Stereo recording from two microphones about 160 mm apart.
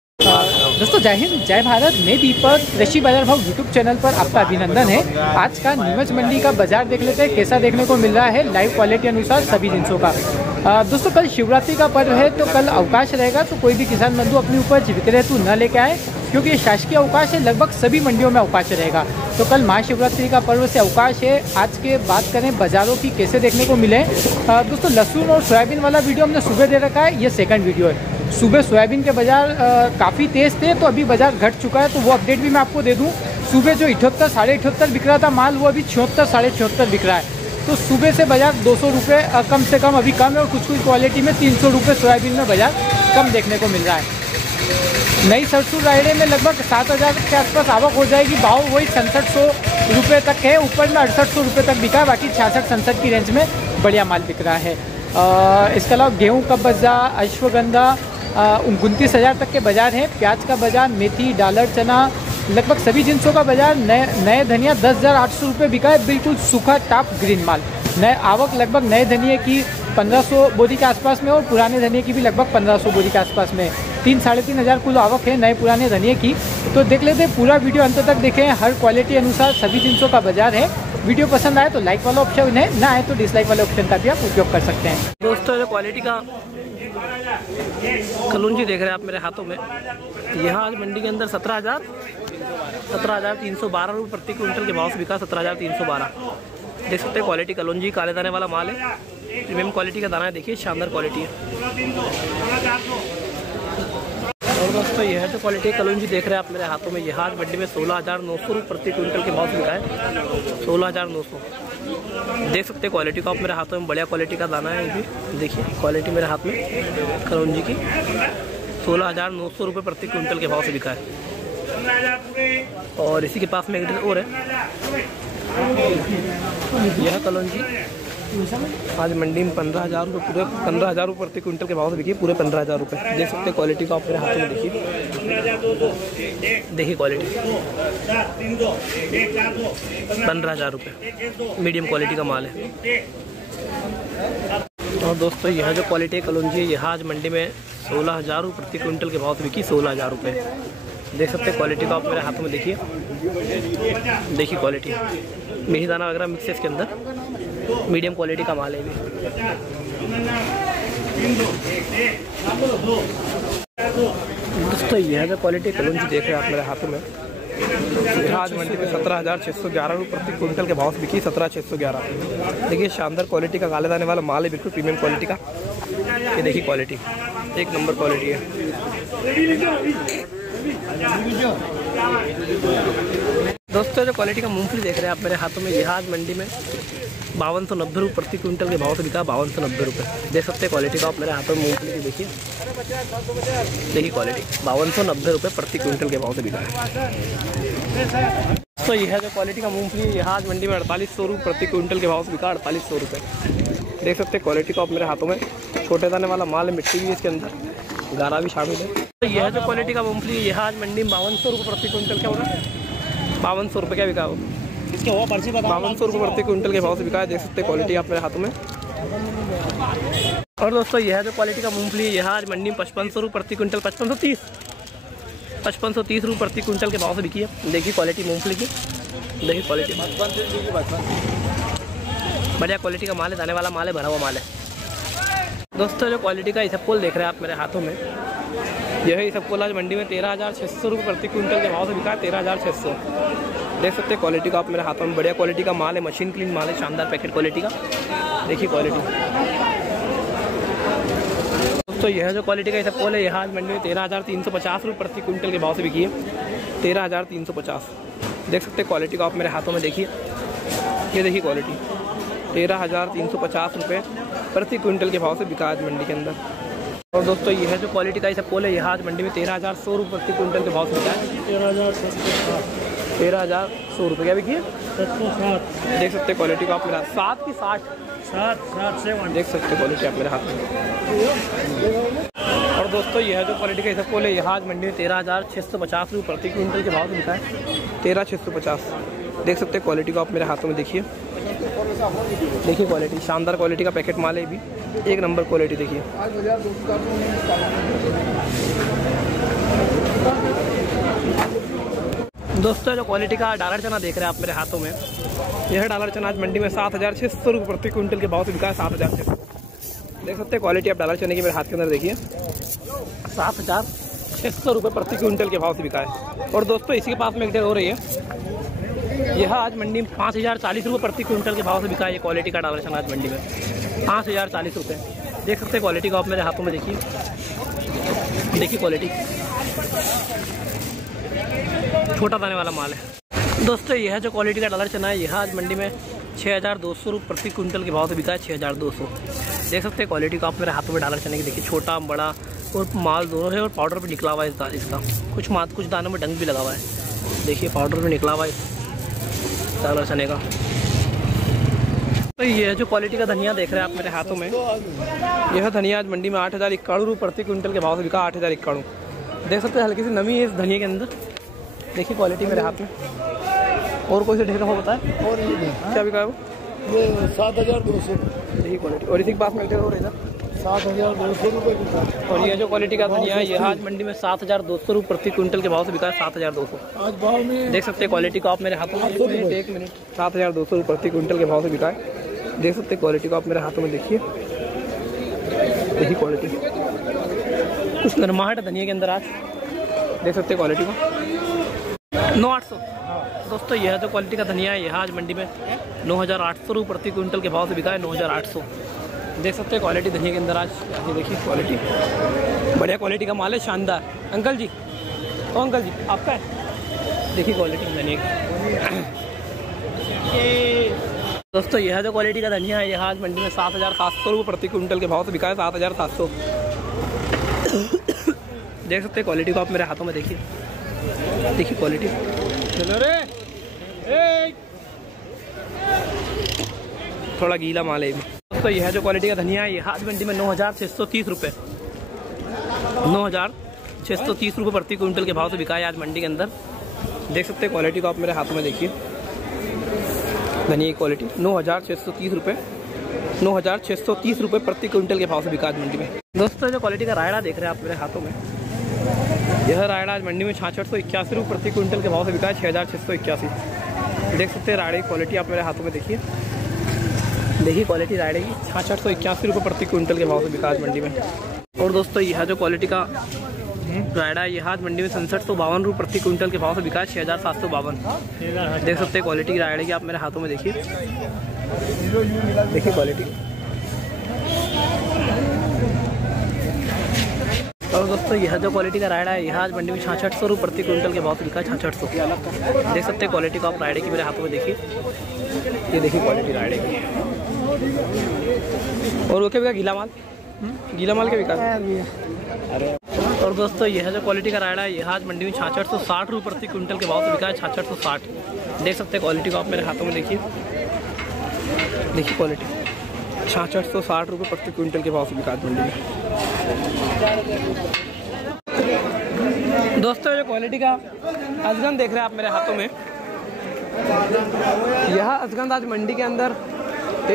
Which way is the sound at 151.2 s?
10° left (ahead or behind).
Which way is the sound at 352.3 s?
5° left (ahead or behind).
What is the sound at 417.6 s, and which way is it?
Cough, 20° right (ahead or behind).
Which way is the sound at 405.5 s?
15° right (ahead or behind).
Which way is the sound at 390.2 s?
5° left (ahead or behind).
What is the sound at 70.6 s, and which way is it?
Speech, 5° left (ahead or behind).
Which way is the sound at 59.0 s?
5° left (ahead or behind).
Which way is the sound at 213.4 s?
10° left (ahead or behind).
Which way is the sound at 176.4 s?
10° right (ahead or behind).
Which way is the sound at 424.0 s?
30° right (ahead or behind).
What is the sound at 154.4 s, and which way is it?
Speech, centre (ahead or behind).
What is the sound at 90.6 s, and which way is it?
A man's voice, 30° right (ahead or behind).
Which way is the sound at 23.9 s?
5° left (ahead or behind).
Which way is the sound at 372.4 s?
10° left (ahead or behind).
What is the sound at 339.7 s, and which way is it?
Speech, 10° left (ahead or behind).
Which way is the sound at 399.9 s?
10° right (ahead or behind).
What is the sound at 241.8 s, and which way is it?
A man's voice, 10° right (ahead or behind).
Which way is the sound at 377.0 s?
35° right (ahead or behind).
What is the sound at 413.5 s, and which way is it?
Speech, 10° right (ahead or behind).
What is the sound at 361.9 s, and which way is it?
Speech, 20° left (ahead or behind).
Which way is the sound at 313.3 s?
20° right (ahead or behind).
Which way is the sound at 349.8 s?
5° left (ahead or behind).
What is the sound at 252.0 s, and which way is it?
A man's voice, 10° right (ahead or behind).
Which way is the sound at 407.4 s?
20° right (ahead or behind).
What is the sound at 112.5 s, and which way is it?
Speech, 5° left (ahead or behind).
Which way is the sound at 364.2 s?
25° left (ahead or behind).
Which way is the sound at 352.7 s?
10° left (ahead or behind).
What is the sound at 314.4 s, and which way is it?
Speech, 5° right (ahead or behind).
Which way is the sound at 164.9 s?
15° right (ahead or behind).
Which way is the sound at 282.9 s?
20° left (ahead or behind).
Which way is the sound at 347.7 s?
Centre (ahead or behind).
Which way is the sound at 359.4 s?
20° left (ahead or behind).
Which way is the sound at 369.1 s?
10° left (ahead or behind).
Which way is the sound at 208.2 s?
5° left (ahead or behind).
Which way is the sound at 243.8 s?
15° right (ahead or behind).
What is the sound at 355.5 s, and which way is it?
Speech, 5° left (ahead or behind).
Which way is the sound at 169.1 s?
10° right (ahead or behind).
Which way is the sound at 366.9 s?
55° left (ahead or behind).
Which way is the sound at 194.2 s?
Centre (ahead or behind).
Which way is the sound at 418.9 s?
5° left (ahead or behind).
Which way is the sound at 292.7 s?
20° left (ahead or behind).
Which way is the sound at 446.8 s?
10° right (ahead or behind).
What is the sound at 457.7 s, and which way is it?
Speech, 15° right (ahead or behind).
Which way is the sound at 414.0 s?
5° left (ahead or behind).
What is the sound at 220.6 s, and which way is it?
Speech, 10° right (ahead or behind).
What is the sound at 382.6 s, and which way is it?
Speech, 10° left (ahead or behind).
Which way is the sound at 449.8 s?
10° right (ahead or behind).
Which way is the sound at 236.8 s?
10° right (ahead or behind).